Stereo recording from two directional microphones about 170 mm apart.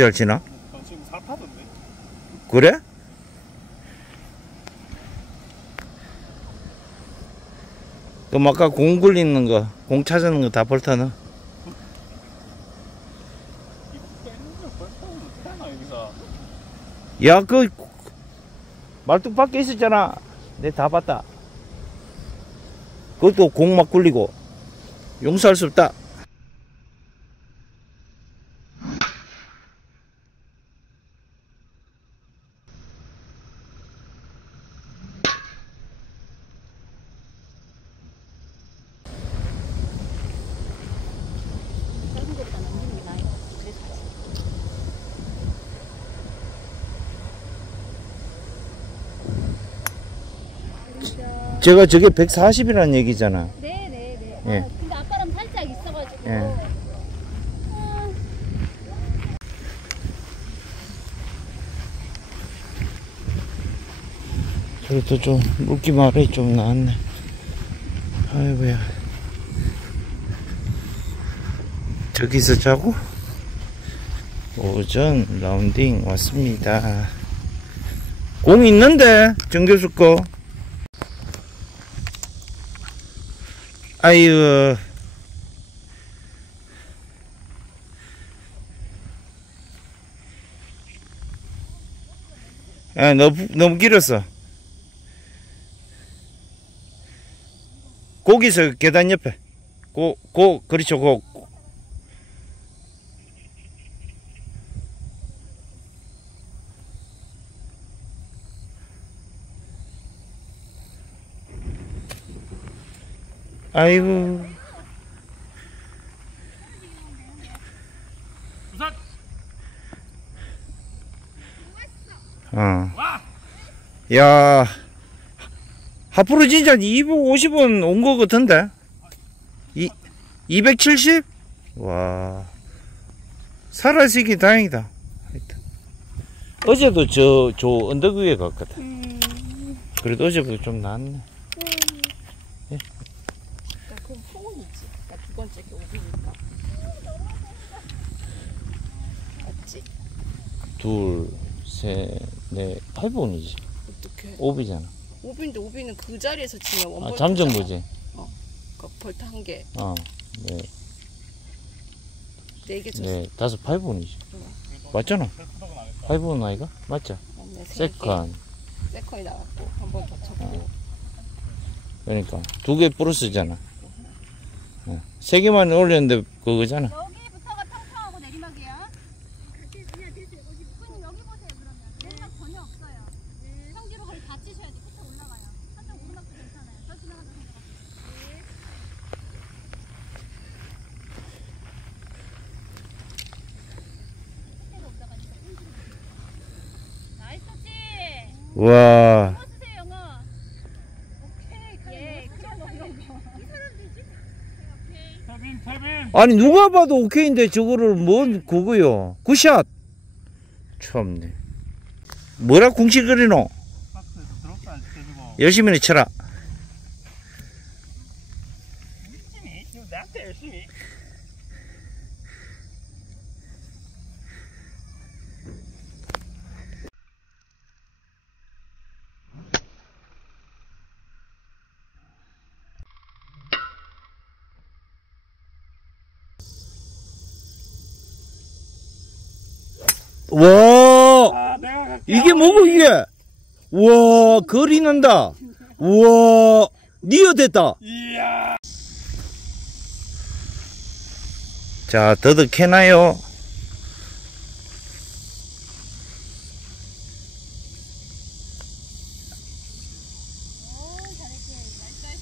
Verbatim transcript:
잘 치나? 지금 사 타던데. 그래? 그럼 아까 공 굴리는 거, 공 찾는 거 다 벌타나? 야, 그 말뚝 밖에 있었잖아. 내 다 봤다. 그것도 공 막 굴리고 용서할 수 없다. 제가 저게 백사십이라는 얘기잖아. 네네네. 예. 아, 근데 앞바람 살짝 있어가지고. 예. 아... 저기도 좀 물기 마을이 좀 나왔네. 아이고야. 저기서 자고 오전 라운딩 왔습니다. 공 있는데 정교수 거. 아유, 아, 너무, 너무 길었어. 거기서 계단 옆에. 고, 고, 그렇죠, 고. 아이고. 우선. 어. 야, 앞으로 진짜 이백오십 원 온 거 같은데? 이, 이백칠십? 와. 살아있기 다행이다. 어제도 저, 저 언덕 위에 갔거든. 그래도 어제보다 좀 낫네. 예? 그럼 폭은 있지. 두 번째 게 오비니까. 맞지? 둘, 셋, 넷, 팔 번이지. 어떡해. 오비잖아. 오비인데 오비는 그 자리에서 치면 원벌. 아, 잠정부지. 어. 그 벌타 한 개. 어. 네. 네 개 쳤어. 네, 다섯, 팔 번이지. 어. 맞잖아. 팔 번 아이가? 맞죠? 맞네. 세컨. 세컨이 나왔고 한 번 더 쳤고. 어. 그러니까 두 개 플러스잖아. 어. 세 개만 올렸는데 그거잖아. 여기부터가 평평하고 내리막이야. 그냥 되세요. 여기 보세요. 그러면 내리막 전혀 없어요. 평지로 거의 다 치셔야지. 끝에 올라가요. 한쪽 오르막도 괜찮아요. 저 지나가도 상관없어요. 끝에로 올라가니까 나이스 터치. 와. 아니 누가 봐도 오케이인데 저거를 뭔 그거요. 굿샷. 참네. 뭐라 궁시거리노. 열심히 쳐라. 와, 아, 이게 뭐고 이게? 와, 거리 난다. 와, 니어 됐다. 이야. 자, 더덕 해나요?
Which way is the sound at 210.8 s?
5° left (ahead or behind).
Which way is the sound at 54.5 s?
30° right (ahead or behind).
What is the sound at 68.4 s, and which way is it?
Speech, 30° left (ahead or behind).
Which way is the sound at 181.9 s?
20° left (ahead or behind).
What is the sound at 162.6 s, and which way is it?
Speech, 45° left (ahead or behind).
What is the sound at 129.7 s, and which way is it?
Speech, 25° left (ahead or behind).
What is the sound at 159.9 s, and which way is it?
Typing, 30° right (ahead or behind).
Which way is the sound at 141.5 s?
55° left (ahead or behind).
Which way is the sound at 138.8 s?
55° left (ahead or behind).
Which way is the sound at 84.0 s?
20° left (ahead or behind).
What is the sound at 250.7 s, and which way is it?
Cricket, 40° right (ahead or behind).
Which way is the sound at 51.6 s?
25° right (ahead or behind).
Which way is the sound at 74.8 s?
35° left (ahead or behind).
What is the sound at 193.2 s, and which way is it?
Vehicle, 20° right (ahead or behind).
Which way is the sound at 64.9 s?
35° left (ahead or behind).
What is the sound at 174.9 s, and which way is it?
Speech, 30° left (ahead or behind).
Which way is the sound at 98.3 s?
20° left (ahead or behind).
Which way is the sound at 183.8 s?
35° left (ahead or behind).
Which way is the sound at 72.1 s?
20° left (ahead or behind).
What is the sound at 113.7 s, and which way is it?
Speech, 30° left (ahead or behind).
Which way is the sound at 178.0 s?
15° left (ahead or behind).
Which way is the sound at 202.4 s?
20° left (ahead or behind).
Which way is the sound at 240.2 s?
5° right (ahead or behind).